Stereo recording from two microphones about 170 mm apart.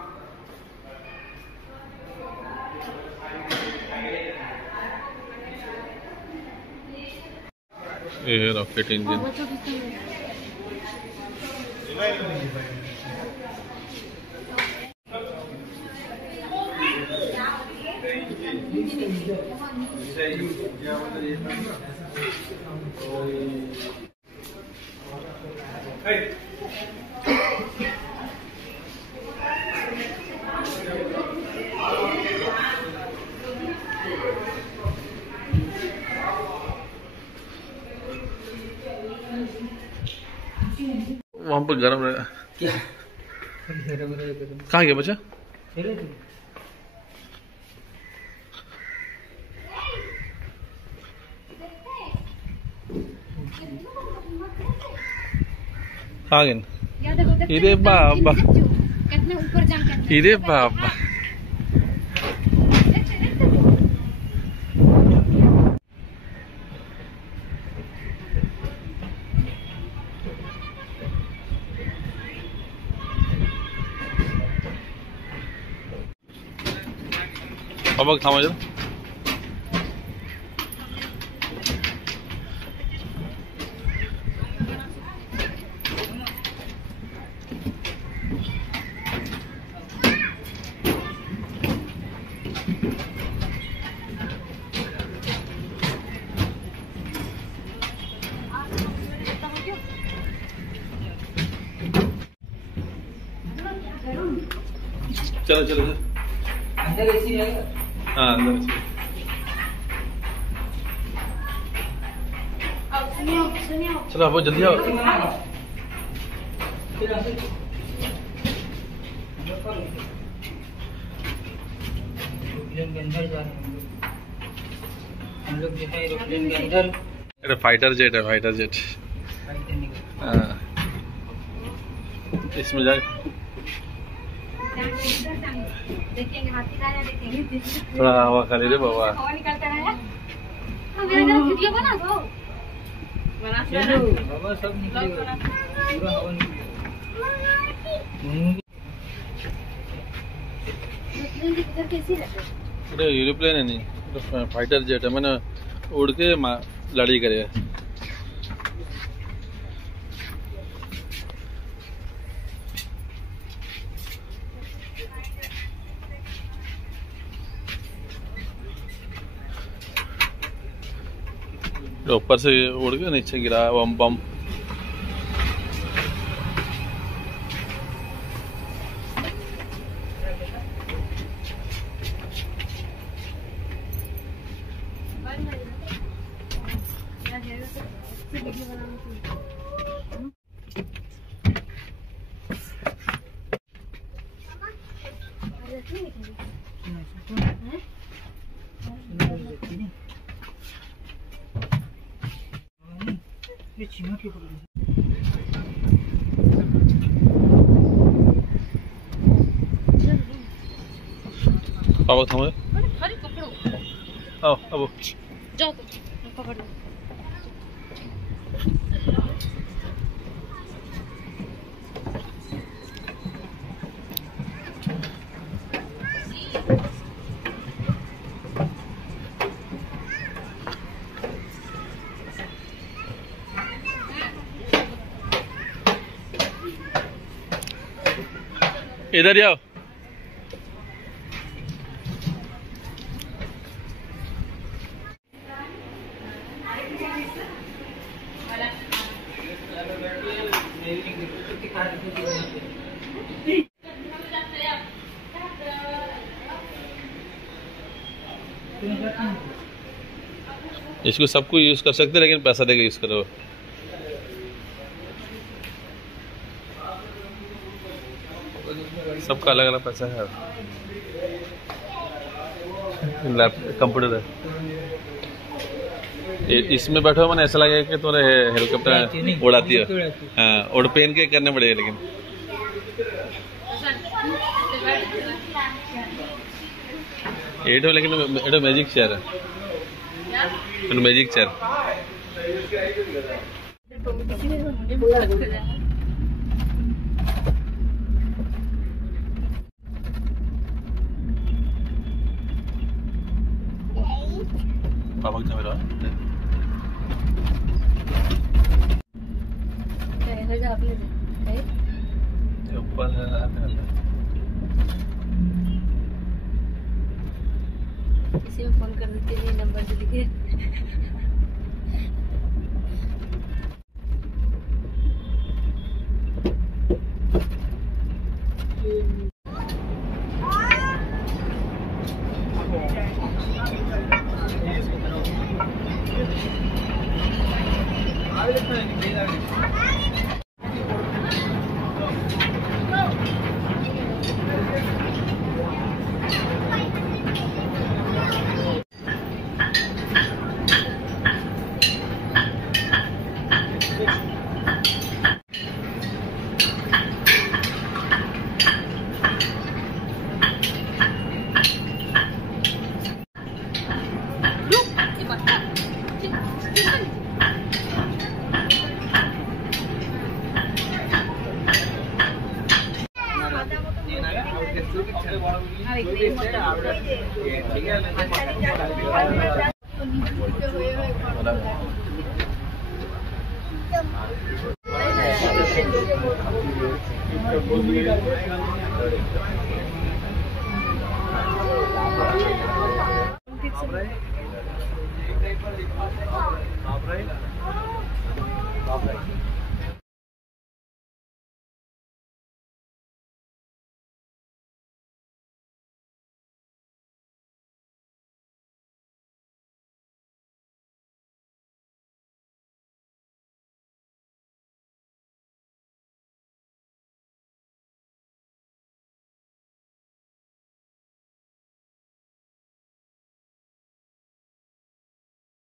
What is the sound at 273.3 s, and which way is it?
A man's voice, 20° left (ahead or behind).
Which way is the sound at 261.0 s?
30° left (ahead or behind).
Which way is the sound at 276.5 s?
20° left (ahead or behind).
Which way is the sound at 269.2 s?
10° left (ahead or behind).